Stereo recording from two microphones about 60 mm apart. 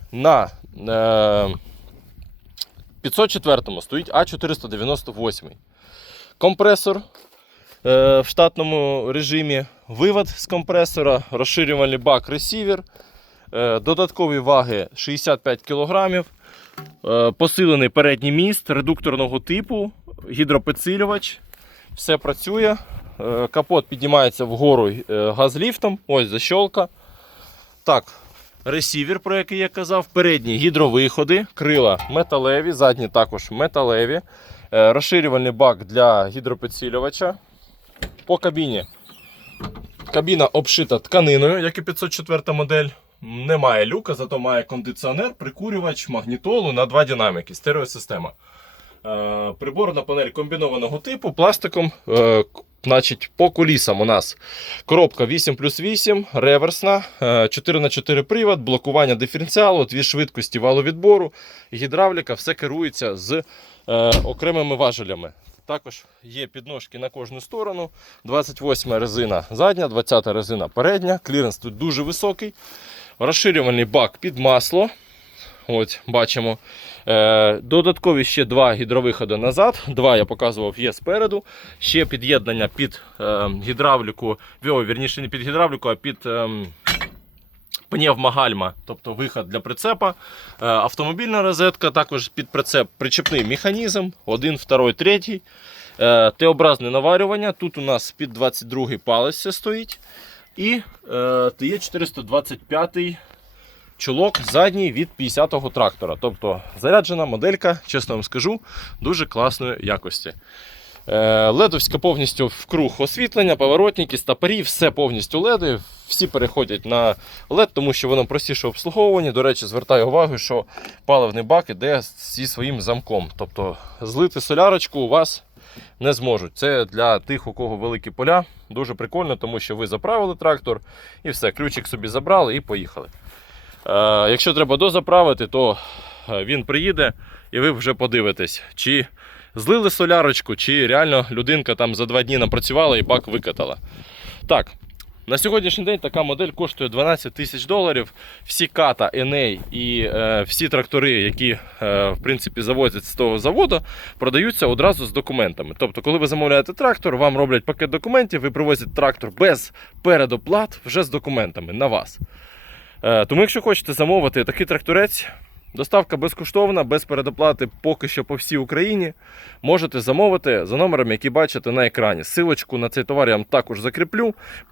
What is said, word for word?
На е, п'ятсот четвертому стоїть А чотириста дев'яносто вісім. Компресор е, в штатному режимі, вивод з компресора, розширювальний бак, ресівер, е, додаткові ваги шістдесят п'ять кілограмів, е, посилений передній міст редукторного типу, гідропідсилювач, все працює. Е, капот піднімається вгору е, газліфтом, ось защолка. Так, ресівер, про який я казав, передні гідровиходи, крила металеві, задні також металеві, е, розширювальний бак для гідропідсилювача. По кабіні. Кабіна обшита тканиною, як і п'ятсот четверта модель. Немає люка, зато має кондиціонер, прикурювач, магнітолу на два динаміки, стереосистема. Е, приборна панель комбінованого типу, пластиком. Е, значить, по кулісам у нас коробка вісім плюс вісім, реверсна, е, чотири на чотири привод, блокування диференціалу, дві швидкості валовідбору, гідравліка, все керується з е, окремими важелями. Також є підножки на кожну сторону, двадцять восьма резина задня, двадцята резина передня, кліренс тут дуже високий, розширювальний бак під масло, ось бачимо, е, додаткові ще два гідровиходи назад, два я показував є спереду, ще під'єднання під е, гідравліку, о, вірніше не під гідравліку, а під е, пневмогальма, тобто виход для прицепа, е, автомобільна розетка, також під прицеп причепний механізм, один, другий, третій, е, Т-образне наварювання, тут у нас під двадцять другий палець стоїть, і е, Т Е чотириста двадцять п'ять чулок задній від п'ятдесятого трактора, тобто заряджена моделька, чесно вам скажу, дуже класної якості. Ледовська повністю вкруг освітлення, поворотники, стопорі, все повністю леди. Всі переходять на лед, тому що воно простіше обслуговування. До речі, звертаю увагу, що паливний бак іде зі своїм замком. Тобто злити солярочку у вас не зможуть. Це для тих, у кого великі поля, дуже прикольно, тому що ви заправили трактор і все, ключик собі забрали і поїхали. Якщо треба дозаправити, то він приїде і ви вже подивитесь, чи злили солярочку, чи реально людинка там за два дні напрацювала і бак викатала. Так, на сьогоднішній день така модель коштує дванадцять тисяч доларів. Всі ката, ен ей і е, всі трактори, які е, в принципі завозять з того заводу, продаються одразу з документами. Тобто, коли ви замовляєте трактор, вам роблять пакет документів, ви привозите трактор без передоплат, вже з документами на вас. Е, тому якщо хочете замовити такий тракторець, доставка безкоштовна, без передоплати поки що по всій Україні. Можете замовити за номером, який бачите на екрані. Силочку на цей товар я вам також закріплю.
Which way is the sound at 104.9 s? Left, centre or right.
Left.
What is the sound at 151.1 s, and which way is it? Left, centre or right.
Speech, left.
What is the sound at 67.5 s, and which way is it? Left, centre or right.
Speech, left.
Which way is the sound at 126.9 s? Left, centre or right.
Left.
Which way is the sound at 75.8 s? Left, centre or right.
Left.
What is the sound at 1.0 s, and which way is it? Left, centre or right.
Speech, left.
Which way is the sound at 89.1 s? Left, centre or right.
Right.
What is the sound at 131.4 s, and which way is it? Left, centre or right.
Speech, left.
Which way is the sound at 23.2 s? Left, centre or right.
Left.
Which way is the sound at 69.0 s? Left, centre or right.
Left.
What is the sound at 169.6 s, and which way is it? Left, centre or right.
Speech, left.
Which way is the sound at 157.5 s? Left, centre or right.
Left.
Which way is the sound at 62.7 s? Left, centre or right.
Left.